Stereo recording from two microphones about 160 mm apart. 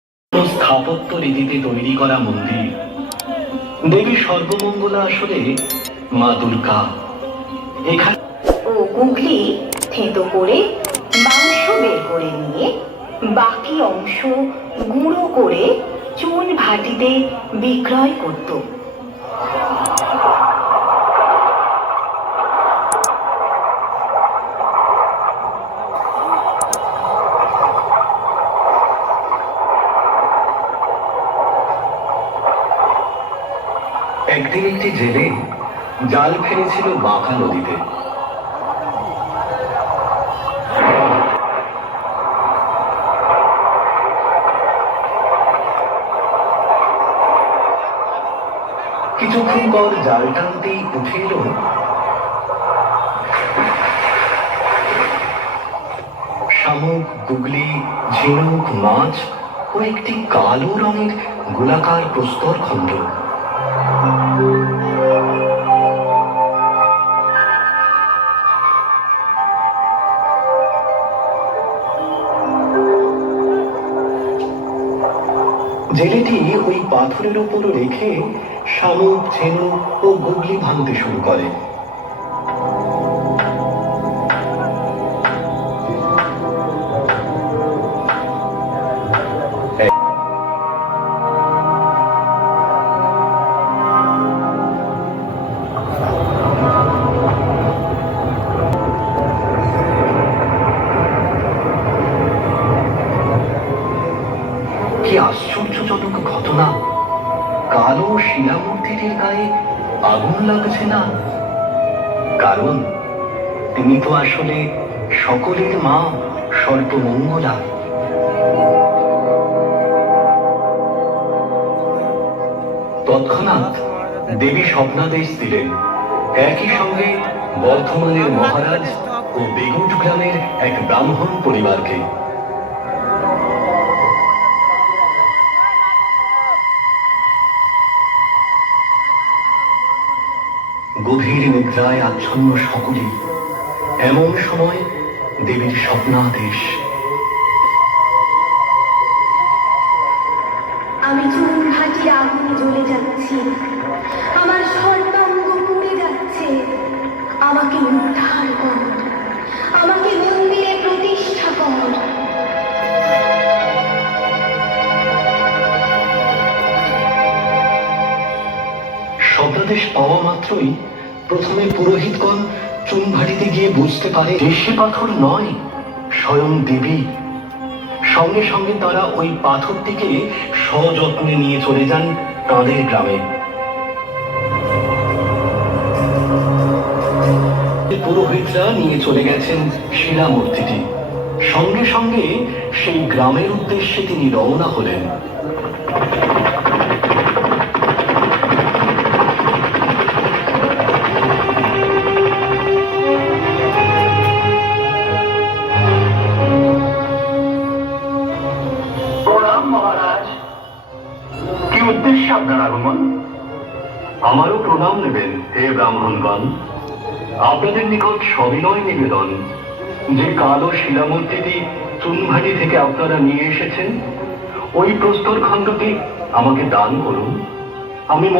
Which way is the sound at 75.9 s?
50° right (ahead or behind).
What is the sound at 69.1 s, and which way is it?
Music, 50° right (ahead or behind).